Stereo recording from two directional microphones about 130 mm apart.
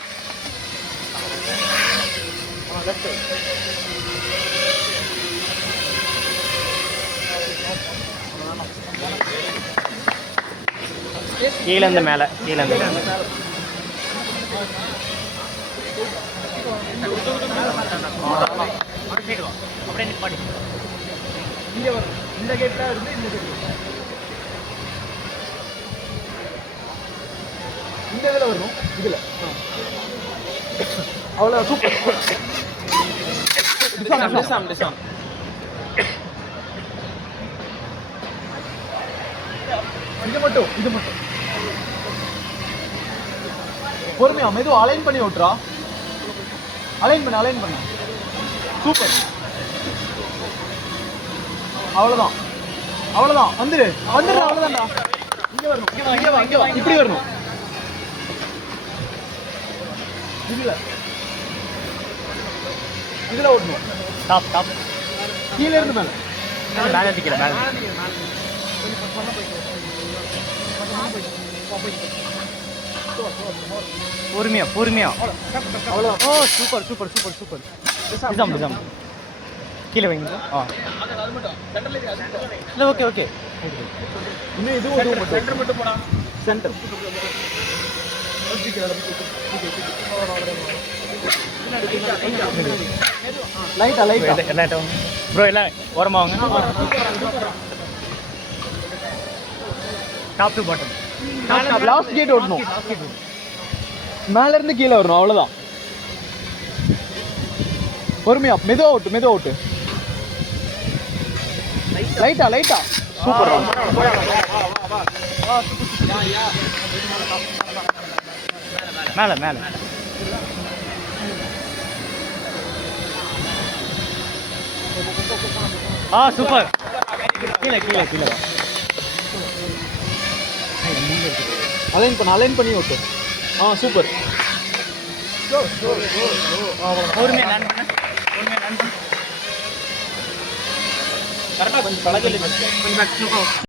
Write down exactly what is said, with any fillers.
கீழே இருந்து மேலே கீழே இருந்து அப்படியே நிப்பாடி இங்கே வரும். இந்த கேட்டாக இருந்து இந்த கேட் இந்த இதில் வரும். இதில் அவ்வளோ சூப்பர். டிசாம் டிசாம் டிசாம் இது மட்டும் இது மட்டும் பொறுமையா மெதுவா அலைன் பண்ணி விட்டுறா. அலைன் பண்ண அலைன் பண்ண சூப்பர். அவ்வளோதான் அவ்வளோதான் வந்துரு வந்துடுறா. அவ்வளோதான்டா. இங்கே வரணும் இங்கே வா இங்கே வா இப்படி வரணும். இதில் இதில் ஓட்டணும். ஸ்டாப் ஸ்டாப் கீழே இருந்து மேலே மேலே நிற்கல மேலே பொறுமையா பொறுமையா. அவ்வளோ. ஓ super super super super. Nizam Nizam கீழே வைங்க. ஆ இல்லை ஓகே ஓகே. இன்னும் இது ஒரு சென்டர் மட்டும் போனா சென்டர் லைட்டா லைட்டா லைட்டா ப்ரோ எல்லாம் ஓரமாக வாங்க. Top to bottom last gate ஓட்டணும். மேல இருந்து கீழே வரணும். அவ்வளோதான். பொறுமையா மெதுவா ஓட்டு மெதுவா ஓட்டு. லைட்டா லைட்டா சூப்பர். மேல மேல ஆ சூப்பர். கீழே கீழே கீழே அலைன் பண்ண அலைன் பண்ணி ஓட்டு. ஆ சூப்பர். பொறுமையா லேண்ட் பண்ண பொறுமையா லேண்ட் பண்ண கரெக்டாக கொஞ்சம் பழகல கொஞ்சம்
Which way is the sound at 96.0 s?
35° left (ahead or behind).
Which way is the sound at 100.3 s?
20° left (ahead or behind).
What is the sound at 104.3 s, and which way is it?
Speech, 35° left (ahead or behind).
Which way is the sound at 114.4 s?
15° right (ahead or behind).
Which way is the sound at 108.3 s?
30° left (ahead or behind).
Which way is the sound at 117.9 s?
10° left (ahead or behind).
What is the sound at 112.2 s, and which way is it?
A man's voice, 30° left (ahead or behind).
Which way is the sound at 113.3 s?
5° left (ahead or behind).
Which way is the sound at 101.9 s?
35° left (ahead or behind).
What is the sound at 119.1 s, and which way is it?
Speech, 5° right (ahead or behind).